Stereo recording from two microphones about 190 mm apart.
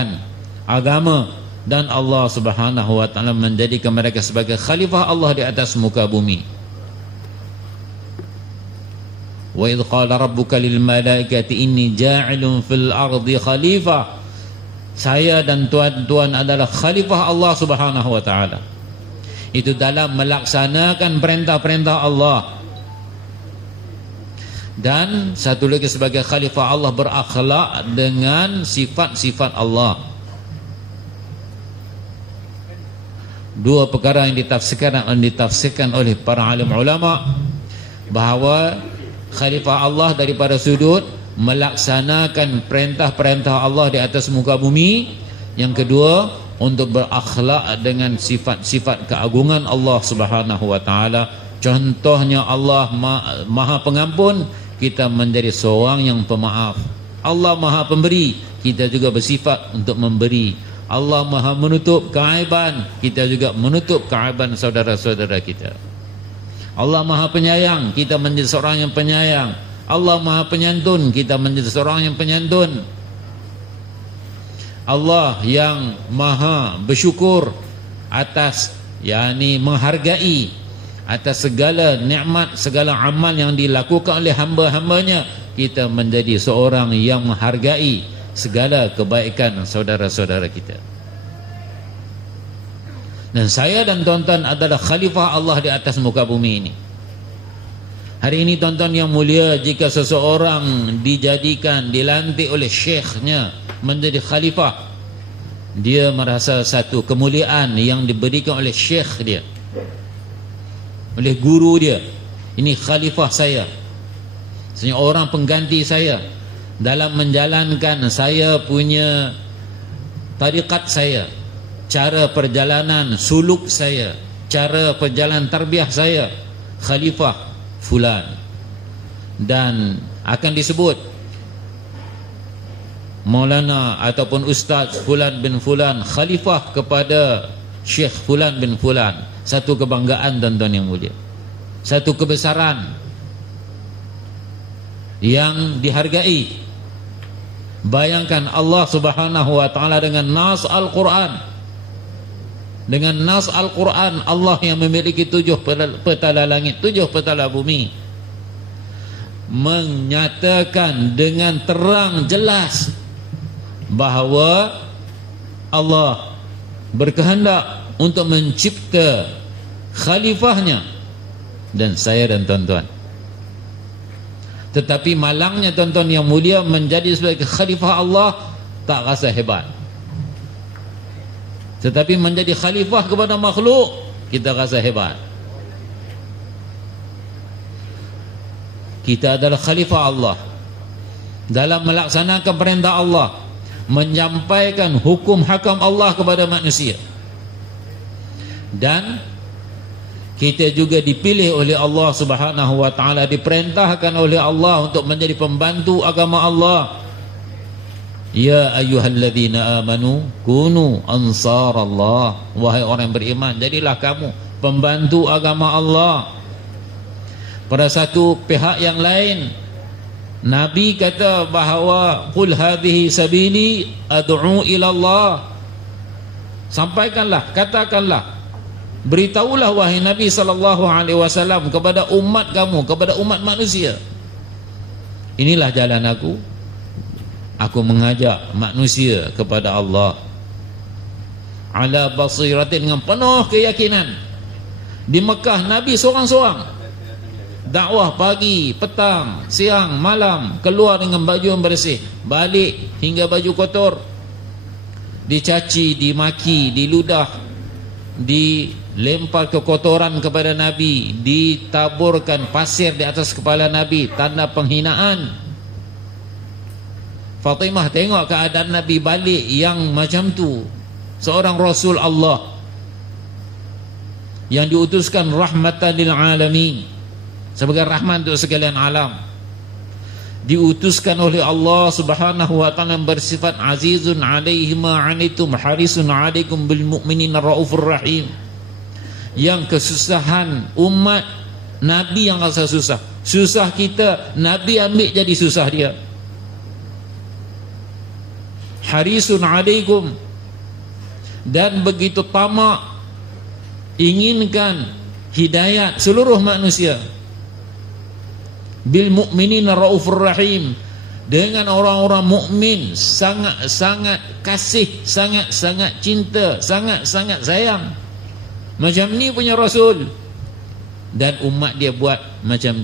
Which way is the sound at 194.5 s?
20° right (ahead or behind).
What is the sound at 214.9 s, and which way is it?
A man's voice, 20° right (ahead or behind).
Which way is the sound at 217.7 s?
20° right (ahead or behind).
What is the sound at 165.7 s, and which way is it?
A man's voice, 20° right (ahead or behind).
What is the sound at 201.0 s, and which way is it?
A man's voice, 15° right (ahead or behind).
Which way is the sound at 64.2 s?
20° right (ahead or behind).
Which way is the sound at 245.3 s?
20° right (ahead or behind).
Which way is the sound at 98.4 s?
20° right (ahead or behind).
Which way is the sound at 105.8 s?
20° right (ahead or behind).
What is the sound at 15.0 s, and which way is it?
A man's voice, 20° right (ahead or behind).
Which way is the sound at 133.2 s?
20° right (ahead or behind).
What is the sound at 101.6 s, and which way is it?
A man's voice, 20° right (ahead or behind).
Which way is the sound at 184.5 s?
20° right (ahead or behind).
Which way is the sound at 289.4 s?
20° right (ahead or behind).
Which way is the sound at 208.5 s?
20° right (ahead or behind).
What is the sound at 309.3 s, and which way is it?
A man's voice, 15° right (ahead or behind).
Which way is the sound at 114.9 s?
20° right (ahead or behind).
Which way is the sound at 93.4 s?
20° right (ahead or behind).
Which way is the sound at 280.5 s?
20° right (ahead or behind).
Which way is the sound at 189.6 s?
20° right (ahead or behind).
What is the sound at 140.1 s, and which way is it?
Mantra, 20° right (ahead or behind).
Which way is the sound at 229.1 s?
20° right (ahead or behind).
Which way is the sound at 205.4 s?
20° right (ahead or behind).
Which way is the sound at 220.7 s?
20° right (ahead or behind).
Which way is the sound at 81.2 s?
20° right (ahead or behind).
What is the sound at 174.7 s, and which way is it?
A man's voice, 20° right (ahead or behind).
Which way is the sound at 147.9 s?
20° right (ahead or behind).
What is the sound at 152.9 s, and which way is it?
A man's voice, 20° right (ahead or behind).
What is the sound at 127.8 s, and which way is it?
A man's voice, 20° right (ahead or behind).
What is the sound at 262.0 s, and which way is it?
A man's voice, 20° right (ahead or behind).